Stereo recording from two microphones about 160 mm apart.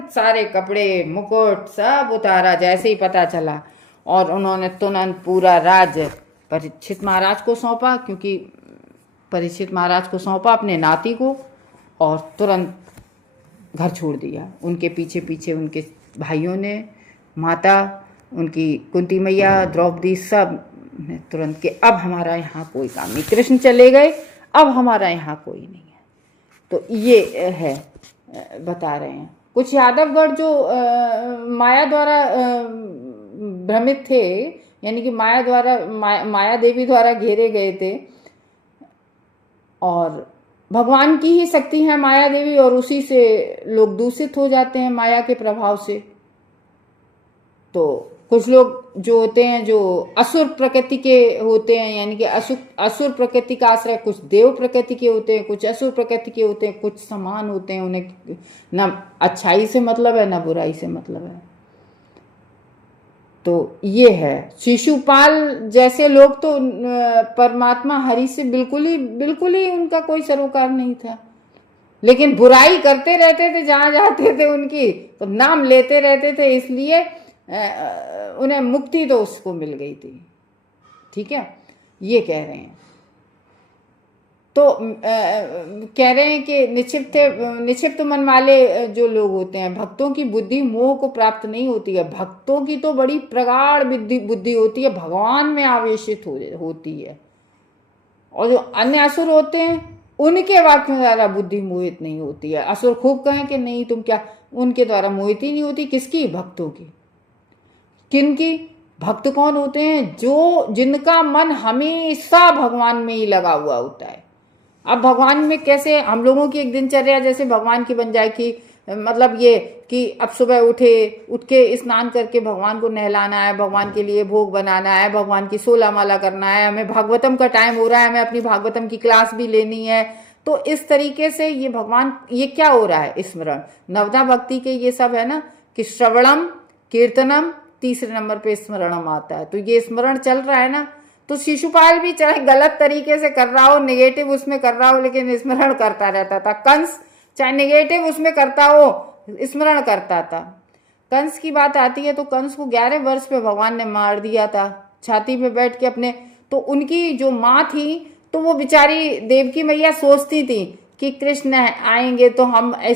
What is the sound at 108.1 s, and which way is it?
A woman's voice, 30° left (ahead or behind).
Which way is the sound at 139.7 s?
30° left (ahead or behind).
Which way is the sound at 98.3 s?
25° left (ahead or behind).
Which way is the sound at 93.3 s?
30° left (ahead or behind).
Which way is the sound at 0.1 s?
50° left (ahead or behind).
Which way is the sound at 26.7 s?
30° left (ahead or behind).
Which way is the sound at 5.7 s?
35° left (ahead or behind).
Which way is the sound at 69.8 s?
30° left (ahead or behind).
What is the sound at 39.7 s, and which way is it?
A woman's voice, 30° left (ahead or behind).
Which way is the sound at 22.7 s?
45° left (ahead or behind).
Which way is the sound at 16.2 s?
60° left (ahead or behind).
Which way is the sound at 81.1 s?
30° left (ahead or behind).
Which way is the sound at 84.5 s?
25° left (ahead or behind).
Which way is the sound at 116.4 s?
30° left (ahead or behind).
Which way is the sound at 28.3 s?
25° left (ahead or behind).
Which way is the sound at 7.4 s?
20° left (ahead or behind).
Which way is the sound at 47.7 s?
30° left (ahead or behind).